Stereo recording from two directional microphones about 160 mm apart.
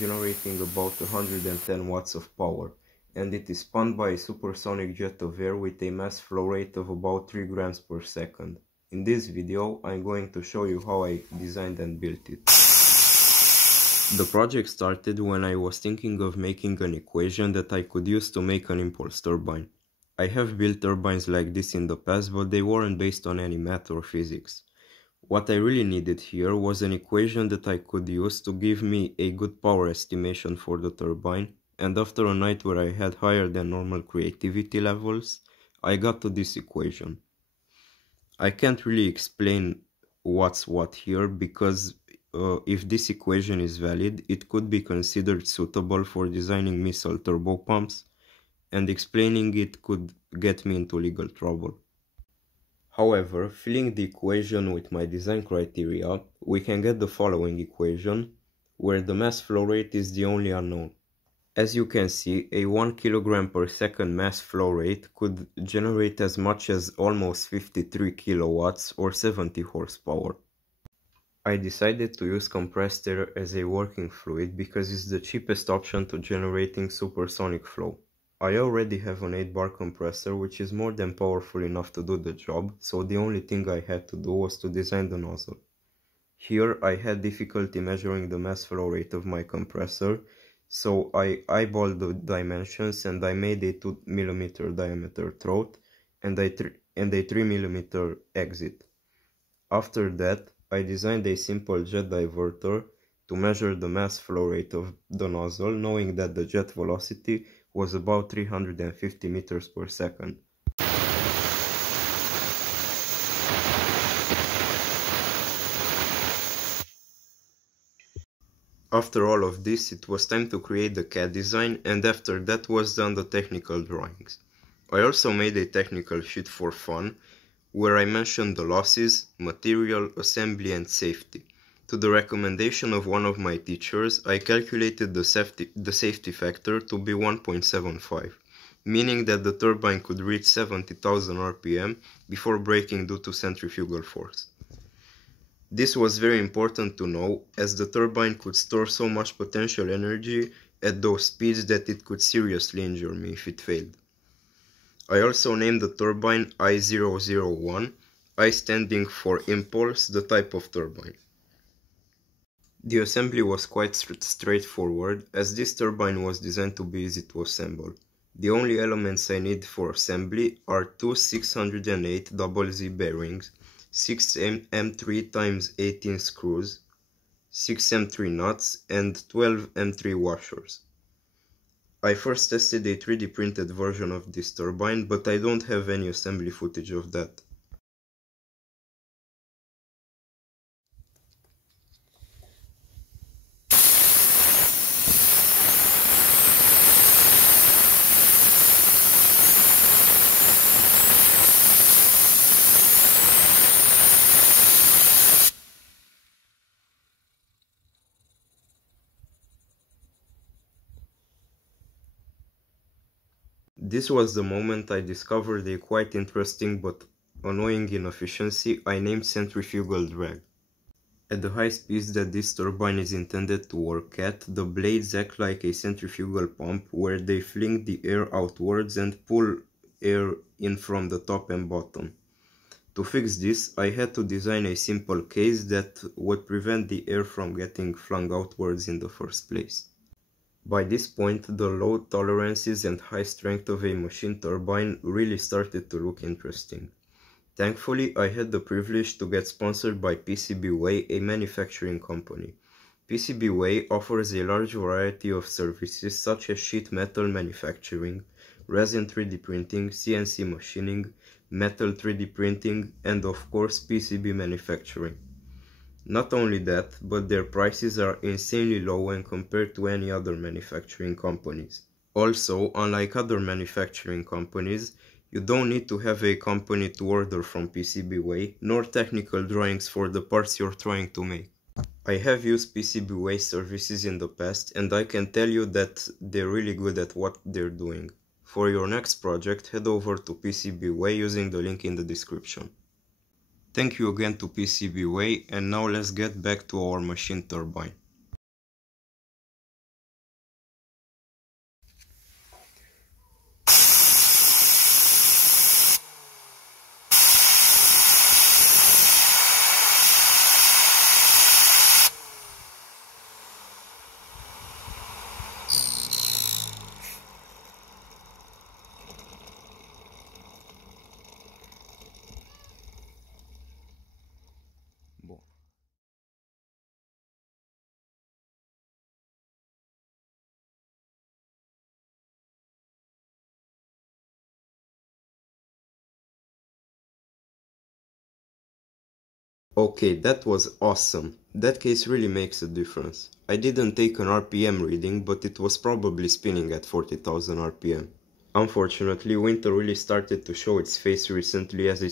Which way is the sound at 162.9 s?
10° left (ahead or behind).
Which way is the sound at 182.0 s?
10° left (ahead or behind).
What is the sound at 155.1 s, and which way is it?
Speech, 10° left (ahead or behind).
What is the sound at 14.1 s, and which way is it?
Speech, 20° left (ahead or behind).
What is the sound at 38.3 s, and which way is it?
Speech, 30° left (ahead or behind).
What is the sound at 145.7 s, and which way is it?
Speech, centre (ahead or behind).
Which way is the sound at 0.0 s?
20° left (ahead or behind).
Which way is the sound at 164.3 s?
Centre (ahead or behind).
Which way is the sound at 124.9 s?
Centre (ahead or behind).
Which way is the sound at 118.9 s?
Centre (ahead or behind).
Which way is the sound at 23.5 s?
35° left (ahead or behind).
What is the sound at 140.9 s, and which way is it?
Speech, centre (ahead or behind).